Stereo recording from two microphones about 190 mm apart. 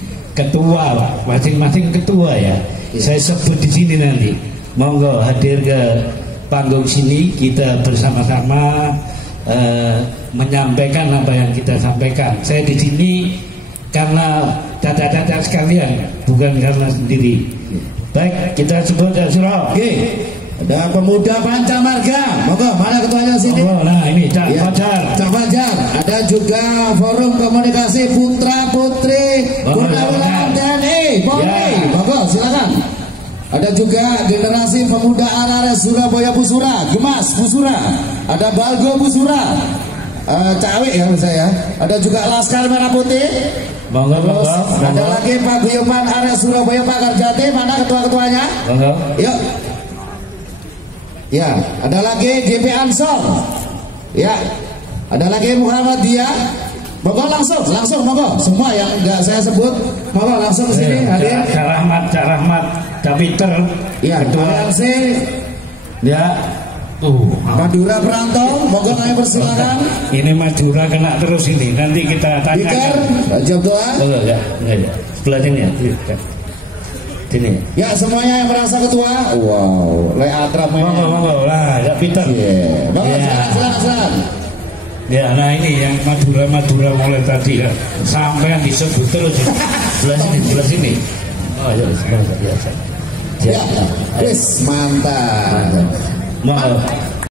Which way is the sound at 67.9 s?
55° right (ahead or behind).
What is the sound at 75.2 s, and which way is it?
A man's voice, 50° right (ahead or behind).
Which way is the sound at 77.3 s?
45° right (ahead or behind).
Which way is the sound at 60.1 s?
60° right (ahead or behind).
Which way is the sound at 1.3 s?
50° right (ahead or behind).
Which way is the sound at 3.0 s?
50° right (ahead or behind).